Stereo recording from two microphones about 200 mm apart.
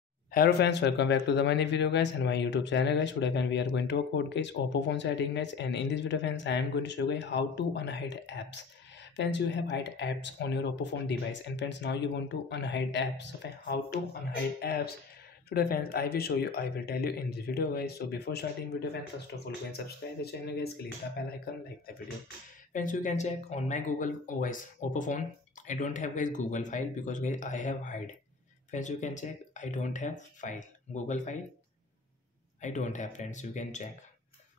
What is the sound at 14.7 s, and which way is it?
Speech, 55° left (ahead or behind).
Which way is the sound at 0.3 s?
50° left (ahead or behind).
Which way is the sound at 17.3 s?
50° left (ahead or behind).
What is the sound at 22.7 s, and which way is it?
Speech, 40° left (ahead or behind).